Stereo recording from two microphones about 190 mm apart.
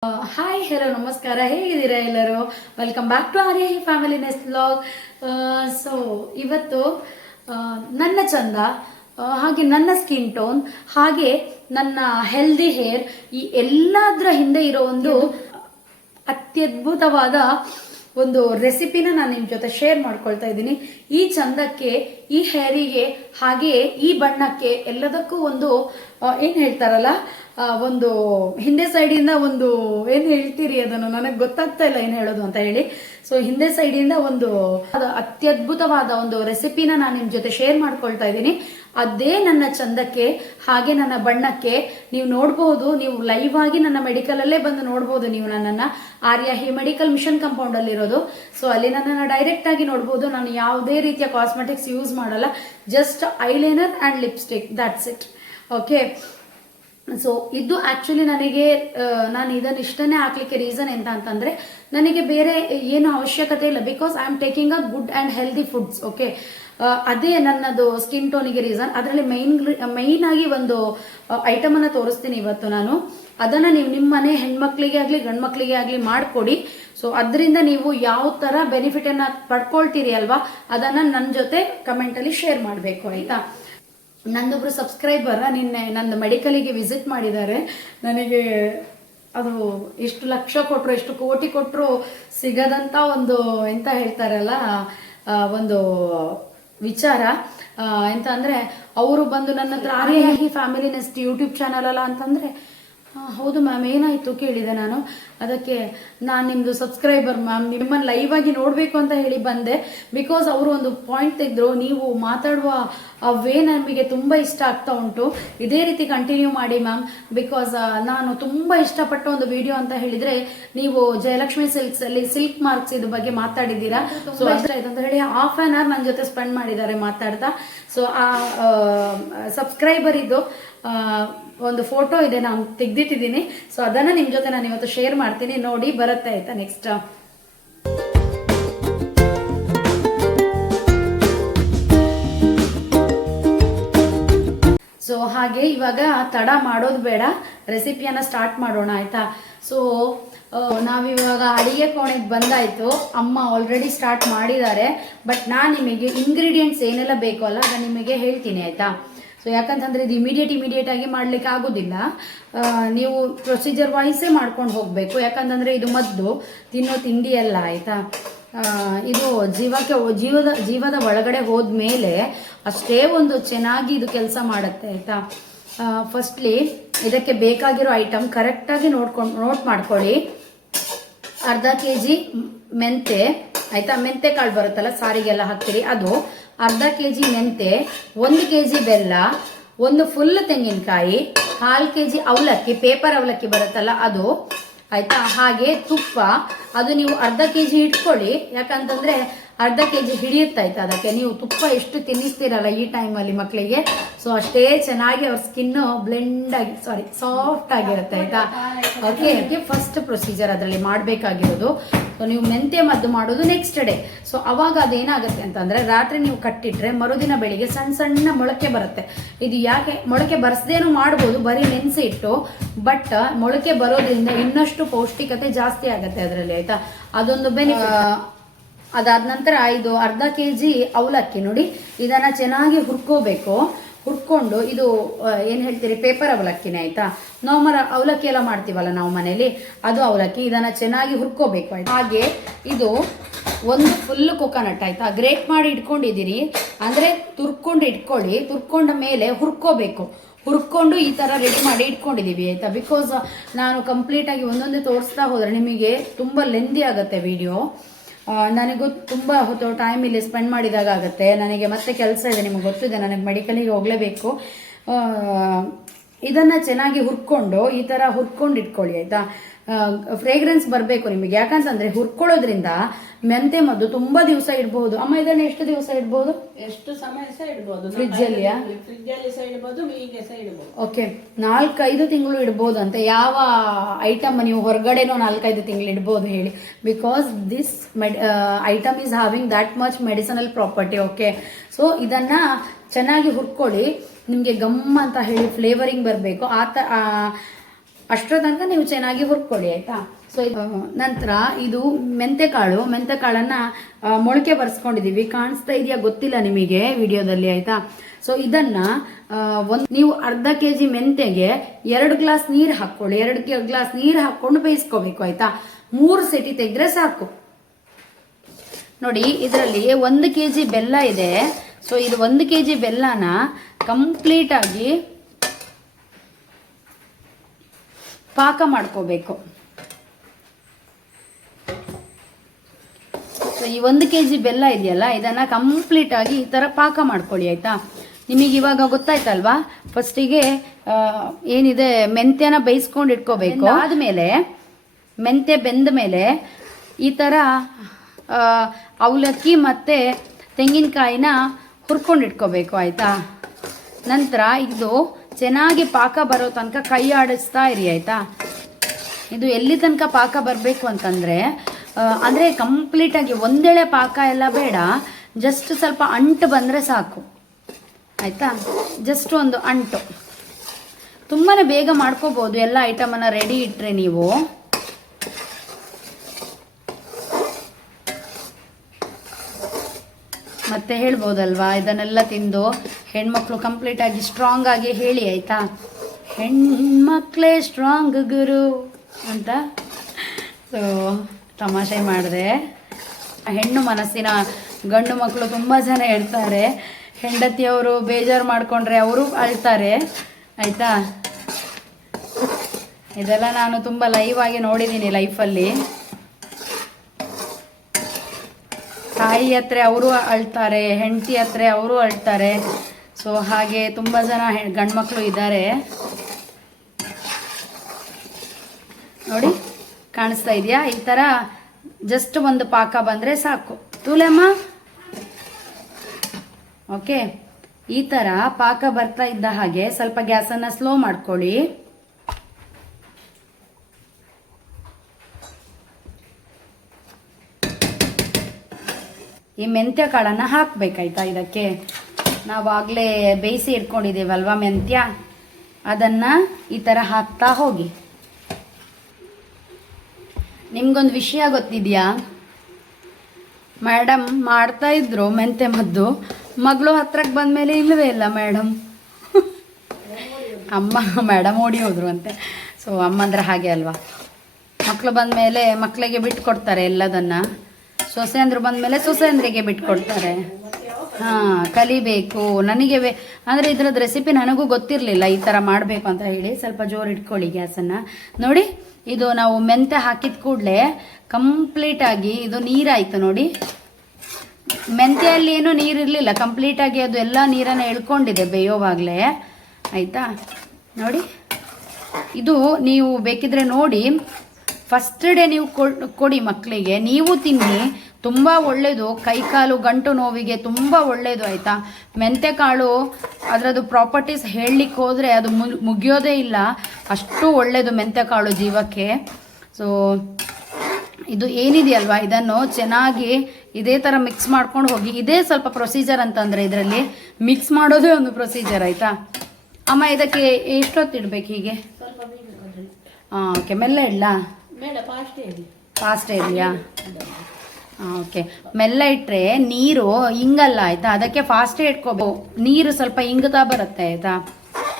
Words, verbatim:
Hi hello ನಮಸ್ಕಾರ, ಹೇಗಿದ್ದೀರಾ ಎಲ್ಲರೂ? Welcome back to Arya family next vlog. So ಇವತ್ತು ನನ್ನ ಚಂದ ಹಾಗೆ ನನ್ನ ಸ್ಕಿನ್ ಟೋನ್ ಹಾಗೆ ನನ್ನ ಹೆಲ್ದಿ ಹೇರ್ ಈ ಎಲ್ಲದರ ಹಿಂದೆ ಇರೋ ಒಂದು ಅತ್ಯದ್ಭುತವಾದ ಒಂದು ರೆಸಿಪಿನ ನಾನು ನಿಮ್ಮ ಜೊತೆ ಶೇರ್ ಮಾಡ್ಕೊಳ್ತಾ ಇದ್ದೀನಿ. ಈ ಚಂದಕ್ಕೆ, ಈ ಹೇರಿಗೆ ಹಾಗೆ ಈ ಬಣ್ಣಕ್ಕೆ ಎಲ್ಲದಕ್ಕೂ ಒಂದು ಏನ್ ಹೇಳ್ತಾರಲ್ಲ, ಒಂದು ಹಿಂದೆ ಸೈಡಿಂದ ಒಂದು ಏನ್ ಹೇಳ್ತೀರಿ ಅದನ್ನು ನನಗೆ ಗೊತ್ತಾಗ್ತಾ ಇಲ್ಲ ಏನ್ ಹೇಳೋದು ಅಂತ ಹೇಳಿ. ಸೊ ಹಿಂದೆ ಸೈಡಿಂದ ಒಂದು ಅತ್ಯದ್ಭುತವಾದ ಒಂದು ರೆಸಿಪಿನ ನಾನು ನಿಮ್ ಜೊತೆ ಶೇರ್ ಮಾಡ್ಕೊಳ್ತಾ ಇದ್ದೀನಿ. ಅದೇ ನನ್ನ ಚಂದಕ್ಕೆ ಹಾಗೆ ನನ್ನ ಬಣ್ಣಕ್ಕೆ. ನೀವು ನೋಡಬಹುದು, ನೀವು ಲೈವ್ ಆಗಿ ನನ್ನ ಮೆಡಿಕಲ್ ಅಲ್ಲೇ ಬಂದು ನೋಡಬಹುದು. ನೀವು ನನ್ನನ್ನ ಆರ್ಯ ಹಿ ಮೆಡಿಕಲ್ ಮಿಷನ್ ಕಾಂಪೌಂಡ್ ಅಲ್ಲಿ ಇರೋದು. ಸೊ ಅಲ್ಲಿ ನನ್ನನ್ನು ಡೈರೆಕ್ಟ್ ಆಗಿ ನೋಡಬಹುದು. ನಾನು ಯಾವುದೇ ರೀತಿಯ ಕಾಸ್ಮೆಟಿಕ್ಸ್ ಯೂಸ್ ಮಾಡಲ್ಲ, just eyeliner and lipstick, that's it. Okay, so ಇದು ಆಕ್ಚುಲಿ ನನಗೆ ನಾನು ಇದನ್ನ ಇಷ್ಟನೇ ಹಾಕ್ಲಿಕ್ಕೆ ರೀಸನ್ ಎಂತ ಅಂತಂದ್ರೆ, ನನಗೆ ಬೇರೆ ಏನು ಅವಶ್ಯಕತೆ ಇಲ್ಲ. Because I am taking a good and healthy foods. Okay, ಅದೇ ನನ್ನದು ಸ್ಕಿನ್ ಟೋನಿಗೆ ರೀಸನ್. ಅದರಲ್ಲಿ ಮೈನ್ ಮೈನ್ ಆಗಿ ಒಂದು ಐಟಮ್ ಅನ್ನ ತೋರಿಸ್ತೀನಿ ಇವತ್ತು ನಾನು. ಅದನ್ನ ನೀವು ನಿಮ್ಮ ಮನೆ ಹೆಣ್ಮಕ್ಳಿಗೆ ಆಗ್ಲಿ ಗಂಡ್ ಮಕ್ಳಿಗೆ ಆಗ್ಲಿ ಮಾಡ್ಕೊಡಿ. ಸೊ ಅದರಿಂದ ನೀವು ಯಾವ ತರ ಬೆನಿಫಿಟ್ ಅನ್ನ ಪಡ್ಕೊಳ್ತೀರಿ ಅಲ್ವಾ, ಅದನ್ನ ನನ್ನ ಜೊತೆ ಕಮೆಂಟ್ ಅಲ್ಲಿ ಶೇರ್ ಮಾಡ್ಬೇಕು, ಆಯ್ತಾ? ನಂದೊಬ್ರು ಸಬ್ಸ್ಕ್ರೈಬರ್ ನಿನ್ನೆ ನನ್ನ ಮೆಡಿಕಲಿಗೆ ವಿಸಿಟ್ ಮಾಡಿದ್ದಾರೆ. ನನಗೆ ಅದು ಎಷ್ಟು ಲಕ್ಷ ಕೊಟ್ರು ಎಷ್ಟು ಕೋಟಿ ಕೊಟ್ರು ಸಿಗದಂತ ಒಂದು ಎಂತ ಹೇಳ್ತಾರಲ್ಲ ಒಂದು ವಿಚಾರ. ಎಂತ ಅಂದ್ರೆ, ಅವರು ಬಂದು ನನ್ನ ಹತ್ರ ಆರ್ಯ ಹಿ ಫ್ಯಾಮಿಲಿ ನೆಕ್ಸ್ಟ್ ಯೂಟ್ಯೂಬ್ ಚಾನಲ್ ಅಲ್ಲ ಅಂತಂದ್ರೆ, ಹೌದು ಮ್ಯಾಮ್ ಏನಾಯ್ತು ಕೇಳಿದೆ ನಾನು. ಅದಕ್ಕೆ ನಾನು ನಿಮ್ದು ಸಬ್ಸ್ಕ್ರೈಬರ್ ಮ್ಯಾಮ್, ನಿಮ್ಮನ್ನ ಲೈವ್ ಆಗಿ ನೋಡ್ಬೇಕು ಅಂತ ಹೇಳಿ ಬಂದೆ. ಬಿಕಾಸ್ ಅವರು ಒಂದು ಪಾಯಿಂಟ್ ತೆಗೆದ್ರು, ನೀವು ಮಾತಾಡುವ ಆ ವೇ ನಮಗೆ ತುಂಬಾ ಇಷ್ಟ ಆಗ್ತಾ ಉಂಟು, ಇದೇ ರೀತಿ ಕಂಟಿನ್ಯೂ ಮಾಡಿ ಮ್ಯಾಮ್. ಬಿಕಾಸ್ ನಾನು ತುಂಬಾ ಇಷ್ಟಪಟ್ಟ ಒಂದು ವಿಡಿಯೋ ಅಂತ ಹೇಳಿದ್ರೆ, ನೀವು ಜಯಲಕ್ಷ್ಮಿ ಸಿಲ್ಕ್ಸ್ ಅಲ್ಲಿ ಸಿಲ್ಕ್ ಮಾರ್ಕ್ಸ್ ಇದ್ರ ಬಗ್ಗೆ ಮಾತಾಡಿದ್ದೀರಾ. ಸೊ ಇಷ್ಟ ಆಯ್ತು ಅಂತ ಹೇಳಿ ಹಾಫ್ ಆನ್ ಅವರ್ ನನ್ನ ಜೊತೆ ಸ್ಪೆಂಡ್ ಮಾಡಿದ್ದಾರೆ ಮಾತಾಡ್ತಾ. ಸೊ ಆ ಸಬ್ಸ್ಕ್ರೈಬರ್ ಇದು ಒಂದು ಫೋಟೋ ಇದೆ, ನಾನು ತೆಗ್ದಿಟ್ಟಿದ್ದೀನಿ. ಸೊ ಅದನ್ನ ನಿಮ್ ಜೊತೆ ನಾನು ಇವತ್ತು ಶೇರ್ ಮಾಡ್ತೀನಿ, ನೋಡಿ ಬರುತ್ತೆ ಆಯ್ತಾ. ನೆಕ್ಸ್ಟ್ ಸೊ ಹಾಗೆ ಇವಾಗ ತಡ ಮಾಡೋದು ಬೇಡ, ರೆಸಿಪಿಯನ್ನ ಸ್ಟಾರ್ಟ್ ಮಾಡೋಣ ಆಯ್ತಾ. ಸೊ ನಾವಿವಾಗ ಅಡಿಗೆ ಕೋಣೆಗೆ ಬಂದಾಯ್ತು. ಅಮ್ಮ ಆಲ್ರೆಡಿ ಸ್ಟಾರ್ಟ್ ಮಾಡಿದ್ದಾರೆ. ಬಟ್ ನಾನು ನಿಮಗೆ ಇಂಗ್ರೀಡಿಯೆಂಟ್ಸ್ ಏನೆಲ್ಲ ಬೇಕು ಅಲ್ಲ ನಾನು ನಿಮಗೆ ಹೇಳ್ತೀನಿ ಆಯ್ತಾ. ಸೊ ಯಾಕಂತಂದ್ರೆ ಇದು ಇಮಿಡಿಯೇಟ್ ಇಮಿಡಿಯೇಟ್ ಆಗಿ ಮಾಡ್ಲಿಕ್ಕೆ ಆಗೋದಿಲ್ಲ, ನೀವು ಪ್ರೊಸೀಜರ್ ವೈಸೇ ಮಾಡ್ಕೊಂಡು ಹೋಗ್ಬೇಕು. ಯಾಕಂತಂದ್ರೆ ಇದು ಮದ್ದು ತಿನ್ನೋ ತಿಂಡಿ ಅಲ್ಲ ಆಯ್ತಾ. ಇದು ಜೀವಕ್ಕೆ ಜೀವದ ಜೀವದ ಒಳಗಡೆ ಹೋದ್ಮೇಲೆ ಅಷ್ಟೇ ಒಂದು ಚೆನ್ನಾಗಿ ಇದು ಕೆಲಸ ಮಾಡುತ್ತೆ ಆಯ್ತಾ. ಫಸ್ಟ್ಲಿ ಇದಕ್ಕೆ ಬೇಕಾಗಿರೋ ಐಟಮ್ ಕರೆಕ್ಟಾಗಿ ನೋಡ್ಕೊಂಡು ನೋಟ್ ಮಾಡ್ಕೊಳ್ಳಿ. ಅರ್ಧ ಕೆ ಜಿ ಮೆಂತೆ ಆಯ್ತಾ, ಮೆಂತೆ ಕಾಳು ಬರುತ್ತಲ್ಲ ಸಾರಿಗೆಲ್ಲ ಹಾಕ್ತೀರಿ ಅದು. ಅರ್ಧ ಕೆ ಜಿ ಮೆಂತೆ, ಒಂದು ಕೆ ಜಿ ಬೆಲ್ಲ, ಒಂದು ಫುಲ್ ತೆಂಗಿನಕಾಯಿ, ಕಾಲು ಕೆ ಜಿ ಅವಲಕ್ಕಿ, ಪೇಪರ್ ಅವಲಕ್ಕಿ ಬರುತ್ತಲ್ಲ ಅದು ಆಯ್ತಾ. ಹಾಗೆ ತುಪ್ಪ, ಅದು ನೀವು ಅರ್ಧ ಕೆ ಜಿ ಇಟ್ಕೊಳ್ಳಿ. ಯಾಕಂತಂದ್ರೆ ಅರ್ಧ ಕೆ ಜಿ ಹಿಡಿಯುತ್ತಾಯ್ತಾ ಅದಕ್ಕೆ. ನೀವು ತುಪ್ಪ ಎಷ್ಟು ತಿನ್ನಿಸ್ತೀರಲ್ಲ ಈ ಟೈಮಲ್ಲಿ ಮಕ್ಕಳಿಗೆ, ಸೊ ಅಷ್ಟೇ ಚೆನ್ನಾಗಿ ಅವ್ರ ಸ್ಕಿನ್ ಬ್ಲೆಂಡ್ ಆಗಿ ಸಾರಿ ಸಾಫ್ಟ್ ಆಗಿರುತ್ತೆ ಆಯ್ತಾ. ಓಕೆ, ಫಸ್ಟ್ ಪ್ರೊಸೀಜರ್ ಅದರಲ್ಲಿ ಮಾಡಬೇಕಾಗಿರೋದು. ಸೊ ನೀವು ಮೆಂತೆ ಮದ್ದು ಮಾಡೋದು ನೆಕ್ಸ್ಟ್ ಡೇ. ಸೊ ಅವಾಗ ಅದೇನಾಗುತ್ತೆ ಅಂತಂದ್ರೆ, ರಾತ್ರಿ ನೀವು ಕಟ್ಟಿಟ್ರೆ ಮರುದಿನ ಬೆಳಿಗ್ಗೆ ಸಣ್ಣ ಸಣ್ಣ ಮೊಳಕೆ ಬರುತ್ತೆ. ಇದು ಯಾಕೆ ಮೊಳಕೆ ಬರ್ಸದೇನು ಮಾಡ್ಬೋದು, ಬರೀ ನೆನೆಸಿ ಇಟ್ಟು. ಬಟ್ ಮೊಳಕೆ ಬರೋದ್ರಿಂದ ಇನ್ನಷ್ಟು ಪೌಷ್ಟಿಕತೆ ಜಾಸ್ತಿ ಆಗುತ್ತೆ ಅದರಲ್ಲಿ ಆಯ್ತಾ. ಅದೊಂದು ಬೆನಿಫಿಟ್. ಅದಾದ ನಂತರ ಇದು ಅರ್ಧ ಕೆ ಜಿ ಅವಲಕ್ಕಿ ನೋಡಿ, ಇದನ್ನ ಚೆನ್ನಾಗಿ ಹುರ್ಕೋಬೇಕು. ಹುರ್ಕೊಂಡು ಇದು ಏನ್ ಹೇಳ್ತೀರಿ ಪೇಪರ್ ಅವಲಕ್ಕಿನೇ ಆಯ್ತಾ. ನಾರ್ಮಲ್ ಅವಲಕ್ಕಿ ಎಲ್ಲ ಮಾಡ್ತೀವಲ್ಲ ನಾವು ಮನೇಲಿ, ಅದು ಅವಲಕ್ಕಿ. ಇದನ್ನ ಚೆನ್ನಾಗಿ ಹುರ್ಕೋಬೇಕು ಆಯ್ತಾ. ಹಾಗೆ ಇದು ಒಂದು ಫುಲ್ ಕೊಕೊನಟ್ ಆಯ್ತಾ, ಗ್ರೇಟ್ ಮಾಡಿ ಇಟ್ಕೊಂಡಿದ್ದೀರಿ ಅಂದ್ರೆ ತುರ್ಕೊಂಡು ಇಟ್ಕೊಳ್ಳಿ. ತುರ್ಕೊಂಡ ಮೇಲೆ ಹುರ್ಕೋಬೇಕು. ಹುರ್ಕೊಂಡು ಈ ತರ ರೆಡಿ ಮಾಡಿ ಇಟ್ಕೊಂಡಿದೀವಿ ಆಯ್ತಾ. ಬಿಕಾಸ್ ನಾನು ಕಂಪ್ಲೀಟ್ ಆಗಿ ಒಂದೊಂದೇ ತೋರಿಸ್ತಾ ಹೋದ್ರೆ ನಿಮಗೆ ತುಂಬಾ ಲೆಂದಿ ಆಗುತ್ತೆ ವಿಡಿಯೋ. ನನಗೂ ತುಂಬ ಹೊತ್ತು ಟೈಮ್ ಇಲ್ಲಿ ಸ್ಪೆಂಡ್ ಮಾಡಿದಾಗ ಆಗುತ್ತೆ. ನನಗೆ ಮತ್ತೆ ಕೆಲಸ ಇದೆ, ನಿಮಗೆ ಗೊತ್ತಿದೆ, ನನಗೆ ಮೆಡಿಕಲಿಗೆ ಹೋಗಲೇಬೇಕು. ಇದನ್ನು ಚೆನ್ನಾಗಿ ಹುರ್ಕೊಂಡು ಈ ಥರ ಹುರ್ಕೊಂಡು ಇಟ್ಕೊಳ್ಳಿ ಆಯಿತಾ. ಫ್ರೇಗ್ರೆನ್ಸ್ ಬರಬೇಕು ನಿಮಗೆ. ಯಾಕಂತಂದರೆ ಹುರ್ಕೊಳ್ಳೋದ್ರಿಂದ ಮೆಂತೆ ಮದ್ದು ತುಂಬ ದಿವಸ ಇಡ್ಬೋದು. ಅಮ್ಮ ಇದನ್ನು ಎಷ್ಟು ದಿವಸ ಇಡ್ಬೋದು? ಫ್ರಿಜ್ ಅಲ್ಲಿಯಾ? ಓಕೆ, ನಾಲ್ಕೈದು ತಿಂಗಳು ಇಡ್ಬೋದು ಅಂತ. ಯಾವ ಐಟಮ್ ನೀವು ಹೊರಗಡೆನೋ ನಾಲ್ಕೈದು ತಿಂಗಳು ಇಡ್ಬೋದು ಹೇಳಿ? Because this item is having that much medicinal property. Okay, so ಇದನ್ನ ಚೆನ್ನಾಗಿ ಹುರ್ಕೊಳ್ಳಿ. ನಿಮಗೆ ಗಮ್ ಅಂತ ಹೇಳಿ ಫ್ಲೇವರಿಂಗ್ ಬರಬೇಕು. ಆತ ಅಷ್ಟರ ತನಕ ನೀವು ಚೆನ್ನಾಗಿ ಹುರ್ಕೊಳ್ಳಿ, ಆಯ್ತಾ? ಸೊ ನಂತರ ಇದು ಮೆಂತೆಕಾಳು. ಮೆಂತೆಕಾಳನ್ನ ಮೊಳಕೆ ಬರ್ಸ್ಕೊಂಡಿದೀವಿ. ಕಾಣಿಸ್ತಾ ಇದೆಯಾ ಗೊತ್ತಿಲ್ಲ ನಿಮಗೆ ವಿಡಿಯೋದಲ್ಲಿ, ಆಯ್ತಾ? ಸೊ ಇದನ್ನ ಒಂದ್ ನೀವು ಅರ್ಧ ಕೆ ಜಿ ಮೆಂತೆಗೆ ಎರಡು ಗ್ಲಾಸ್ ನೀರು ಹಾಕೊಳ್ಳಿ. ಎರಡು ಗ್ಲಾಸ್ ನೀರು ಹಾಕೊಂಡು ಬೇಯಿಸ್ಕೋಬೇಕು, ಆಯ್ತಾ? ಮೂರು ಸೆಟಿ ತೆಗೆದ್ರೆ ಸಾಕು. ನೋಡಿ, ಇದರಲ್ಲಿ ಒಂದು ಕೆ ಜಿ ಬೆಲ್ಲ ಇದೆ. ಸೊ ಇದು ಒಂದು ಕೆ ಜಿ ಬೆಲ್ಲನ ಕಂಪ್ಲೀಟ್ ಆಗಿ ಪಾಕ ಮಾಡ್ಕೋಬೇಕು. ಸೊ ಈ ಒಂದು ಕೆ ಜಿ ಬೆಲ್ಲ ಇದೆಯಲ್ಲ, ಇದನ್ನ ಕಂಪ್ಲೀಟ್ ಆಗಿ ಈ ತರ ಪಾಕ ಮಾಡ್ಕೊಳ್ಳಿ, ಆಯ್ತಾ? ನಿಮಗೆ ಇವಾಗ ಗೊತ್ತಾಯ್ತಲ್ವಾ? ಫಸ್ಟಿಗೆ ಏನಿದೆ ಮೆಂತ್ಯನ ಬೇಯಿಸ್ಕೊಂಡು ಇಟ್ಕೋಬೇಕು. ಆದ್ಮೇಲೆ ಮೆಂತ್ಯ ಬೆಂದ ಮೇಲೆ ಈ ತರ ಅವಲಕ್ಕಿ ಮತ್ತೆ ತೆಂಗಿನಕಾಯಿನ ಹುರ್ಕೊಂಡು ಇಟ್ಕೋಬೇಕು, ಆಯ್ತಾ? ನಂತರ ಇದು ಚೆನ್ನಾಗಿ ಪಾಕ ಬರೋ ತನಕ ಕೈ ಆಡಿಸ್ತಾ ಇರಿ, ಆಯ್ತಾ? ಇದು ಎಲ್ಲಿ ತನಕ ಪಾಕ ಬರಬೇಕು ಅಂತಂದ್ರೆ ಅಂದ್ರೆ ಕಂಪ್ಲೀಟ್ ಆಗಿ ಒಂದೇಳೆ ಪಾಕ ಎಲ್ಲ ಬೇಡ, ಜಸ್ಟ್ ಸ್ವಲ್ಪ ಅಂಟು ಬಂದ್ರೆ ಸಾಕು, ಆಯ್ತಾ? ಜಸ್ಟ್ ಒಂದು ಅಂಟು. ತುಂಬಾನೇ ಬೇಗ ಮಾಡ್ಕೋಬಹುದು ಎಲ್ಲ ಐಟಮ್ ಅನ್ನ ರೆಡಿ ಇಟ್ರೆ ನೀವು. ಮತ್ತೆ ಹೇಳ್ಬೋದಲ್ವಾ, ಇದನ್ನೆಲ್ಲ ತಿಂದು ಹೆಣ್ಮಕ್ಳು ಕಂಪ್ಲೀಟ್ ಆಗಿ ಸ್ಟ್ರಾಂಗ್ ಆಗಿ ಹೇಳಿ, ಆಯ್ತಾ? ಹೆಣ್ಮಕ್ಳೇ ಸ್ಟ್ರಾಂಗ್ ಗುರು ಅಂತ. ಸೊ ತಮಾಷೆ ಮಾಡಿದೆ. ಹೆಣ್ಣು ಮನಸ್ಸಿನ ಗಂಡು ಮಕ್ಕಳು ತುಂಬಾ ಜನ ಹೇಳ್ತಾರೆ. ಹೆಂಡತಿಯವರು ಬೇಜಾರು ಮಾಡ್ಕೊಂಡ್ರೆ ಅವರು ಅಳ್ತಾರೆ, ಆಯ್ತಾ? ಇದೆಲ್ಲ ನಾನು ತುಂಬಾ ಲೈವ್ ಆಗಿ ನೋಡಿದ್ದೀನಿ ಲೈಫಲ್ಲಿ. ತಾಯಿ ಹತ್ರ ಅವರು ಅಳ್ತಾರೆ, ಹೆಂಡತಿ ಹತ್ರ ಅವರು ಅಳ್ತಾರೆ. ಸೊ ಹಾಗೆ ತುಂಬಾ ಜನ ಗಂಡು ಮಕ್ಕಳು ಇದ್ದಾರೆ. ನೋಡಿ, ಕಾಣಿಸ್ತಾ ಇದೆಯಾ? ಈ ತರ ಜಸ್ಟ್ ಒಂದು ಪಾಕ ಬಂದ್ರೆ ಸಾಕು. ತುಲೆಮ್ಮ, ಓಕೆ. ಈ ತರ ಪಾಕ ಬರ್ತಾ ಇದ್ದ ಹಾಗೆ ಸ್ವಲ್ಪ ಗ್ಯಾಸನ್ನ ಸ್ಲೋ ಮಾಡ್ಕೊಳ್ಳಿ. ಈ ಮೆಂತ್ಯ ಕಾಳನ್ನ ಹಾಕ್ಬೇಕಾಯ್ತಾ ಇದಕ್ಕೆ? ನಾವಾಗಲೇ ಬೇಯಿಸಿ ಇಟ್ಕೊಂಡಿದ್ದೀವಲ್ವಾ ಮೆಂತ್ಯ, ಅದನ್ನ ಈ ತರ ಹಾಕ್ತಾ ಹೋಗಿ. ನಿಮ್ಗೊಂದು ವಿಷಯ ಗೊತ್ತಿದ್ಯಾ? ಮೇಡಮ್ ಮಾಡ್ತಾ ಇದ್ರು ಮೆಂತ್ಯ ಮದ್ದು, ಮಗಳು ಹತ್ರಕ್ಕೆ ಬಂದ್ಮೇಲೆ ಇಲ್ಲವೇ ಇಲ್ಲ ಮೇಡಮ್. ಅಮ್ಮ ಮೇಡಮ್ ಓಡಿ ಹೋದ್ರು ಅಂತೆ. ಸೊ ಅಮ್ಮಂದ್ರೆ ಹಾಗೆ ಅಲ್ವಾ, ಮಕ್ಕಳು ಬಂದ್ಮೇಲೆ ಮಕ್ಕಳಿಗೆ ಬಿಟ್ಟು ಕೊಡ್ತಾರೆ ಎಲ್ಲದನ್ನ. ಸೊಸೆ ಅಂದ್ರು ಬಂದ್ಮೇಲೆ ಸೊಸೆ ಅಂದ್ರಿಗೆ ಬಿಟ್ಕೊಡ್ತಾರೆ. ಹಾ, ಕಲಿಬೇಕು. ನನಗೆ ಅಂದ್ರೆ ಇದ್ರದ್ದು ರೆಸಿಪಿ ನನಗೂ ಗೊತ್ತಿರಲಿಲ್ಲ ಈ ತರ ಮಾಡಬೇಕು ಅಂತ ಹೇಳಿ. ಸ್ವಲ್ಪ ಜೋರು ಇಟ್ಕೊಳ್ಳಿ ಗ್ಯಾಸನ್ನ. ನೋಡಿ, ಇದು ನಾವು ಮೆಂತ್ಯ ಹಾಕಿದ ಕೂಡಲೇ ಕಂಪ್ಲೀಟ್ ಆಗಿ ಇದು ನೀರಾಯ್ತು. ನೋಡಿ, ಮೆಂತ್ಯಲ್ಲಿ ಏನು ನೀರಿರಲಿಲ್ಲ, ಕಂಪ್ಲೀಟ್ ಆಗಿ ಅದು ಎಲ್ಲ ನೀರನ್ನು ಎಳ್ಕೊಂಡಿದೆ ಬೇಯೋವಾಗಲೇ, ಆಯ್ತಾ? ನೋಡಿ, ಇದು ನೀವು ಬೇಕಿದ್ರೆ ನೋಡಿ, ಫಸ್ಟ್ ಡೇ ನೀವು ಕೊಡಿ ಮಕ್ಕಳಿಗೆ, ನೀವು ತಿನ್ನಿ. ತುಂಬ ಒಳ್ಳೆಯದು, ಕೈಕಾಲು ಗಂಟು ನೋವಿಗೆ ತುಂಬ ಒಳ್ಳೆಯದು, ಆಯಿತಾ? ಮೆಂತೆಕಾಳು ಅದರದ್ದು ಪ್ರಾಪರ್ಟೀಸ್ ಹೇಳಲಿಕ್ಕೆ ಹೋದರೆ ಅದು ಮುಗಿಯೋದೇ ಇಲ್ಲ, ಅಷ್ಟು ಒಳ್ಳೆಯದು ಮೆಂತೆಕಾಳು ಜೀವಕ್ಕೆ. ಸೊ ಇದು ಏನಿದೆಯಲ್ವಾ, ಇದನ್ನು ಚೆನ್ನಾಗಿ ಇದೇ ಥರ ಮಿಕ್ಸ್ ಮಾಡ್ಕೊಂಡು ಹೋಗಿ. ಇದೇ ಸ್ವಲ್ಪ ಪ್ರೊಸೀಜರ್ ಅಂತಂದರೆ ಇದರಲ್ಲಿ ಮಿಕ್ಸ್ ಮಾಡೋದೇ ಒಂದು ಪ್ರೊಸೀಜರ್, ಆಯಿತಾ? ಅಮ್ಮ ಇದಕ್ಕೆ ಎಷ್ಟೊತ್ತು ಇಡ್ಬೇಕು ಹೀಗೆ? ಹಾಂ, ಓಕೆ. ಮೆಲ್ಲ ಇಡಲಾ? ಫಾಸ್ಟ್ ಇರಲಿಯಾ? ಓಕೆ. ಮೆಲ್ಲ ಇಟ್ಟರೆ ನೀರು ಇಂಗಲ್ಲ, ಆಯಿತಾ? ಅದಕ್ಕೆ ಫಾಸ್ಟೇ ಇಟ್ಕೋಬಹುದು. ನೀರು ಸ್ವಲ್ಪ ಇಂಗುತ್ತಾ ಬರುತ್ತೆ, ಆಯಿತಾ?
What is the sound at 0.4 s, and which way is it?
A woman's voice, 15° left (ahead or behind).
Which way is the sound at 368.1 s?
5° left (ahead or behind).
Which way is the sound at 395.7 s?
Centre (ahead or behind).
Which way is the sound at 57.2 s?
15° left (ahead or behind).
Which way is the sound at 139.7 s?
Centre (ahead or behind).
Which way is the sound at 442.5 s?
5° right (ahead or behind).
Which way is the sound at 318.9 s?
Centre (ahead or behind).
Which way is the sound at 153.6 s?
15° left (ahead or behind).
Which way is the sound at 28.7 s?
15° left (ahead or behind).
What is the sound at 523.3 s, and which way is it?
A woman's voice, 5° right (ahead or behind).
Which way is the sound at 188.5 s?
15° left (ahead or behind).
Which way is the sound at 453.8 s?
Centre (ahead or behind).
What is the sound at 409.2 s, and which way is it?
A woman's voice, 5° right (ahead or behind).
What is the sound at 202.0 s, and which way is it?
A woman's voice, 15° left (ahead or behind).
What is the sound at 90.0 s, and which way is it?
A woman's voice, 20° left (ahead or behind).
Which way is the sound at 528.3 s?
5° right (ahead or behind).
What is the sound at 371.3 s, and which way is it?
A woman's voice, 5° left (ahead or behind).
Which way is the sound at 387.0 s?
Centre (ahead or behind).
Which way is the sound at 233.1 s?
15° left (ahead or behind).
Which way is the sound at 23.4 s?
20° left (ahead or behind).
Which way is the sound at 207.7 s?
15° left (ahead or behind).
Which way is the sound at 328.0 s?
Centre (ahead or behind).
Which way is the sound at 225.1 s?
15° left (ahead or behind).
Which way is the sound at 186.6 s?
15° left (ahead or behind).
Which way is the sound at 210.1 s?
15° left (ahead or behind).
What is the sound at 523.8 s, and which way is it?
Speech, 15° right (ahead or behind).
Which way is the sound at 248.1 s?
15° left (ahead or behind).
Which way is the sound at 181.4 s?
15° left (ahead or behind).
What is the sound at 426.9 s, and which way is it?
A woman's voice, 10° right (ahead or behind).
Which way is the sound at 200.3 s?
15° left (ahead or behind).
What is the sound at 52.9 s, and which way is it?
A woman's voice, 15° left (ahead or behind).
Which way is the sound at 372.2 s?
10° left (ahead or behind).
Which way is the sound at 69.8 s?
10° left (ahead or behind).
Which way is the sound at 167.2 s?
15° left (ahead or behind).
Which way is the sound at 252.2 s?
15° left (ahead or behind).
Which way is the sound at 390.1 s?
Centre (ahead or behind).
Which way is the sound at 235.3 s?
15° left (ahead or behind).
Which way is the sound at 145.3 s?
15° left (ahead or behind).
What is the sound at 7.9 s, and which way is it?
A woman's voice, 15° left (ahead or behind).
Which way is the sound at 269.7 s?
15° left (ahead or behind).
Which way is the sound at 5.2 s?
20° left (ahead or behind).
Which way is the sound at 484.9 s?
Centre (ahead or behind).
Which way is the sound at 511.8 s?
Centre (ahead or behind).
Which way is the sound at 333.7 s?
10° left (ahead or behind).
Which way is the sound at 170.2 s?
15° left (ahead or behind).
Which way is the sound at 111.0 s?
15° left (ahead or behind).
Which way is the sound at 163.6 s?
15° left (ahead or behind).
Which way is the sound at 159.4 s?
15° left (ahead or behind).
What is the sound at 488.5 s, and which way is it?
A woman's voice, centre (ahead or behind).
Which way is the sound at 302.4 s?
10° left (ahead or behind).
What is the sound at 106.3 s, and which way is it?
A woman's voice, 15° left (ahead or behind).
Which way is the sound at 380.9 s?
5° left (ahead or behind).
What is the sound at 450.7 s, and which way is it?
A woman's voice, 5° right (ahead or behind).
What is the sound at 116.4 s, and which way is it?
A woman's voice, 15° left (ahead or behind).